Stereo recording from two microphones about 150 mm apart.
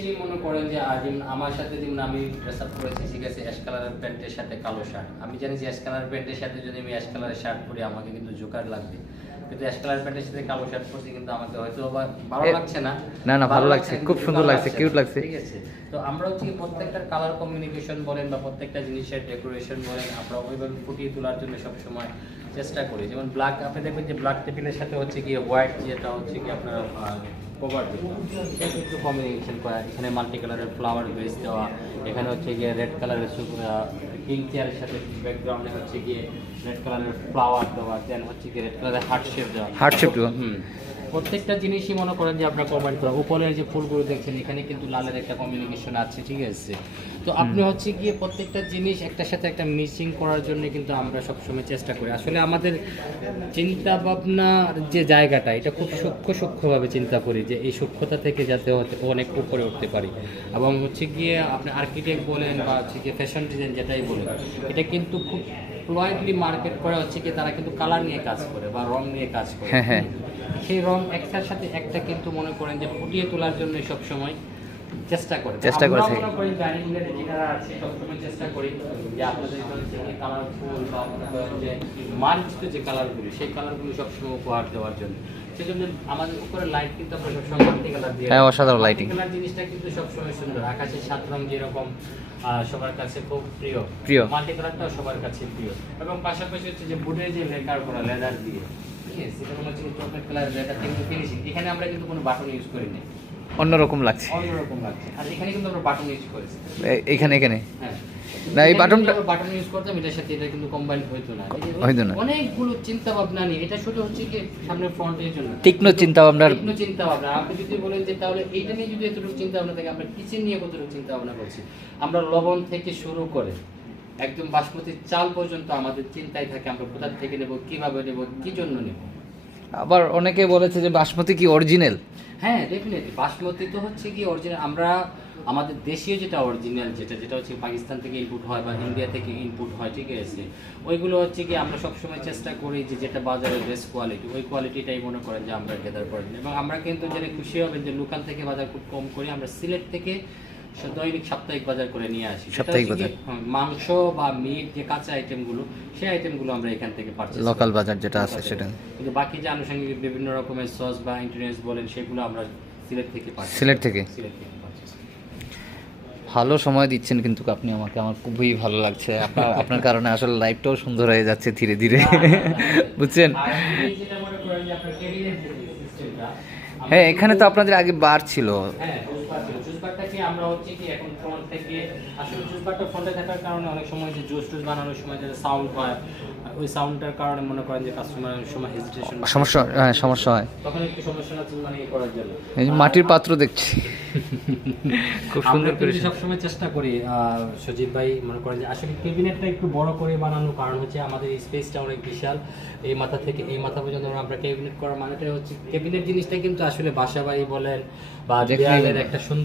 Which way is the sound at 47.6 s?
60° right (ahead or behind).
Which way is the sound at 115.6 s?
35° right (ahead or behind).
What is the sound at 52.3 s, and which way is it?
Speech, 90° right.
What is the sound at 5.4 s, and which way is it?
Speech, centre (ahead or behind).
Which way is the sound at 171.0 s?
15° right (ahead or behind).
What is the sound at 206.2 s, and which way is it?
Speech, 80° right.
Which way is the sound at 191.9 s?
15° right (ahead or behind).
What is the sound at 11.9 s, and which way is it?
A man's voice, 5° left (ahead or behind).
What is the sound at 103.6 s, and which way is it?
A man's voice, 15° right (ahead or behind).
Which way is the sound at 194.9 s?
5° right (ahead or behind).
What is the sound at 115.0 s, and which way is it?
A man's voice, 20° right (ahead or behind).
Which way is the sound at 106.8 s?
15° right (ahead or behind).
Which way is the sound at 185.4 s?
5° right (ahead or behind).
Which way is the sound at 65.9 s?
25° right (ahead or behind).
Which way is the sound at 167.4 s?
45° right (ahead or behind).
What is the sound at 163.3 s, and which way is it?
Speech, 20° right (ahead or behind).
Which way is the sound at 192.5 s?
35° right (ahead or behind).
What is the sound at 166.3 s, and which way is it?
Speech, 30° right (ahead or behind).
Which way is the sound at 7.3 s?
Centre (ahead or behind).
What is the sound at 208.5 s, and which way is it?
A man's voice, 65° right (ahead or behind).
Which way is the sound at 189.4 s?
25° right (ahead or behind).